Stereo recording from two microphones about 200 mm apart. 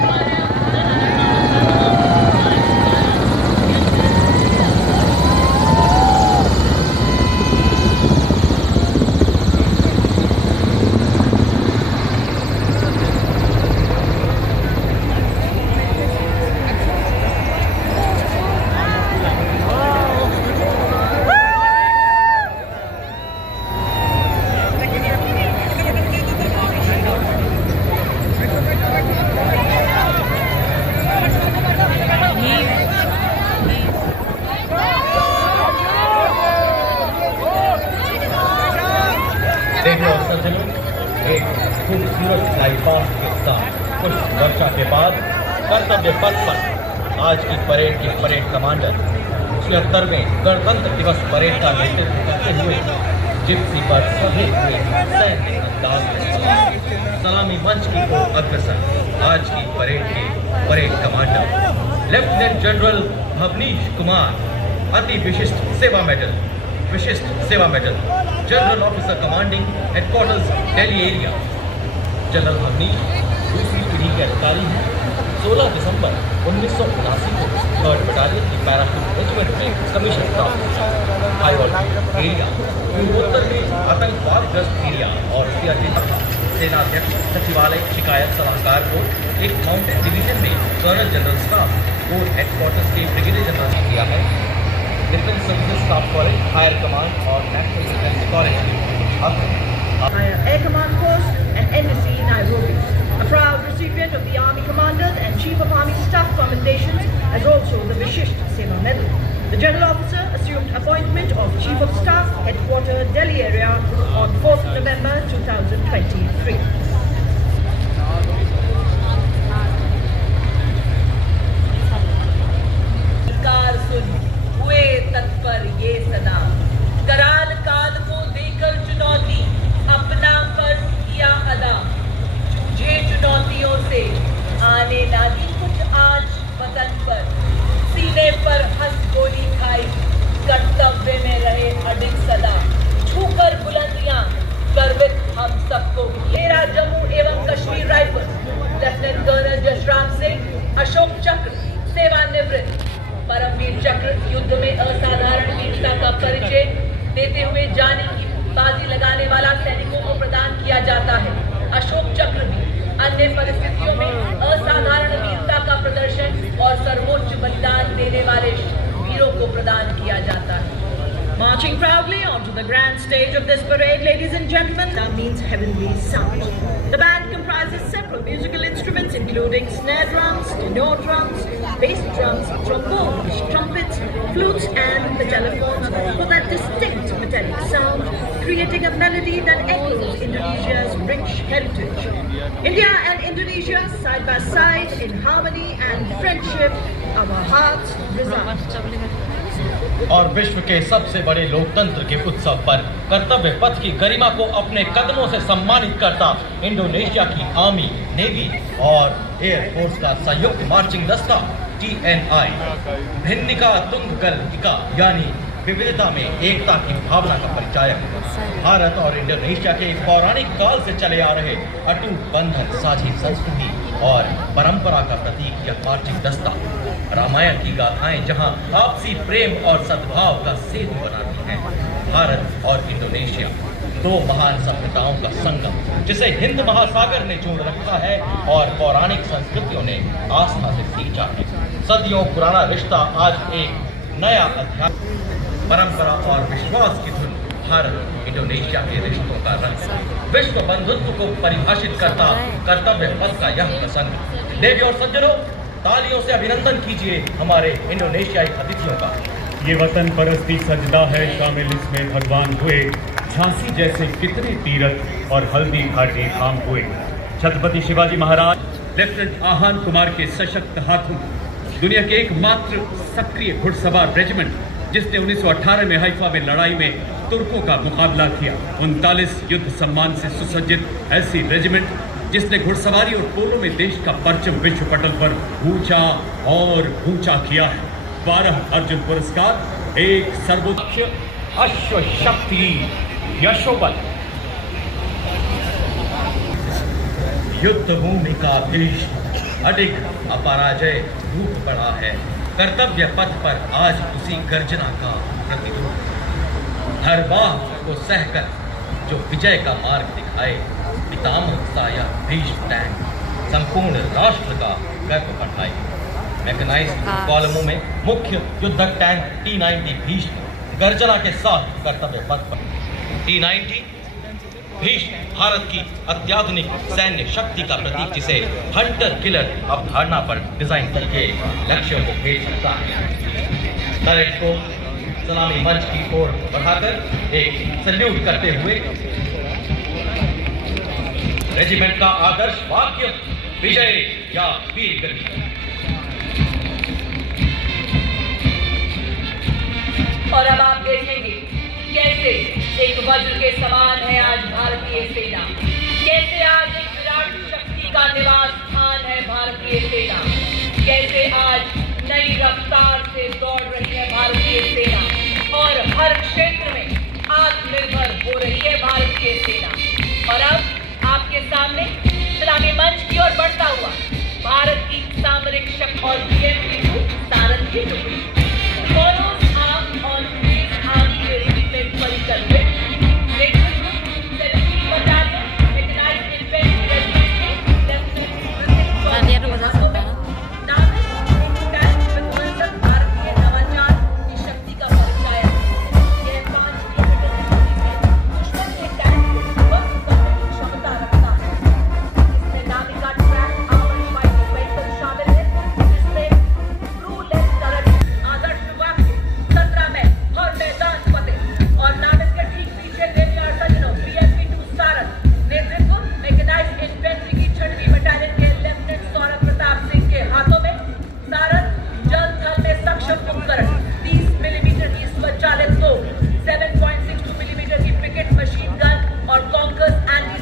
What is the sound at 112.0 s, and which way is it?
Speech, 50° right (ahead or behind).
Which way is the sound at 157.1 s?
50° right (ahead or behind).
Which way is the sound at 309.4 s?
60° right (ahead or behind).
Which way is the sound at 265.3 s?
25° right (ahead or behind).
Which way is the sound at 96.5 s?
15° right (ahead or behind).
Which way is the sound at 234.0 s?
50° right (ahead or behind).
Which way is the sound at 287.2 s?
60° right (ahead or behind).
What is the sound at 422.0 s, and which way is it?
Music, 60° right (ahead or behind).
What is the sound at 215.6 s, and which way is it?
A man's voice, 45° right (ahead or behind).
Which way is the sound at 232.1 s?
55° right (ahead or behind).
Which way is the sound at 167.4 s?
50° right (ahead or behind).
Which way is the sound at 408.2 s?
60° right (ahead or behind).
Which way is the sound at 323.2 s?
20° left (ahead or behind).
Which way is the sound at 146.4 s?
50° right (ahead or behind).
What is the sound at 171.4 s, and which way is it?
Speech, 50° right (ahead or behind).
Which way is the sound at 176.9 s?
60° right (ahead or behind).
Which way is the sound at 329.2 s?
10° left (ahead or behind).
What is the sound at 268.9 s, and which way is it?
A man's voice, 55° right (ahead or behind).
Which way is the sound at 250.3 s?
55° right (ahead or behind).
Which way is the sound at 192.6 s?
50° right (ahead or behind).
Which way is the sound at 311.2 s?
60° right (ahead or behind).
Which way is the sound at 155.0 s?
45° right (ahead or behind).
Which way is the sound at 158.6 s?
50° right (ahead or behind).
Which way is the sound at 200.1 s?
40° right (ahead or behind).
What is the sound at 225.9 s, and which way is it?
A man's voice, 55° right (ahead or behind).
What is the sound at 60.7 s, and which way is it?
Speech, 55° right (ahead or behind).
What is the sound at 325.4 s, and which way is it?
A man's voice, 30° left (ahead or behind).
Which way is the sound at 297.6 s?
55° right (ahead or behind).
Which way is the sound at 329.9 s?
5° right (ahead or behind).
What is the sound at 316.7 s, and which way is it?
Speech, centre (ahead or behind).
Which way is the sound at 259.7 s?
45° right (ahead or behind).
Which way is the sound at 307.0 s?
60° right (ahead or behind).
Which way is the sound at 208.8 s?
40° right (ahead or behind).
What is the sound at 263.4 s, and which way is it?
Speech, 45° right (ahead or behind).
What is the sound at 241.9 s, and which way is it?
A man's voice, 25° right (ahead or behind).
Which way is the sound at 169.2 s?
50° right (ahead or behind).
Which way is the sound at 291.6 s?
25° right (ahead or behind).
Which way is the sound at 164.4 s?
50° right (ahead or behind).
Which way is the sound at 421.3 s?
60° right (ahead or behind).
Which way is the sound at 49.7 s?
35° right (ahead or behind).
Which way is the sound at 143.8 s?
35° right (ahead or behind).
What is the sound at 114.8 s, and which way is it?
Speech, 50° right (ahead or behind).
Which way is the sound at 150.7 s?
55° right (ahead or behind).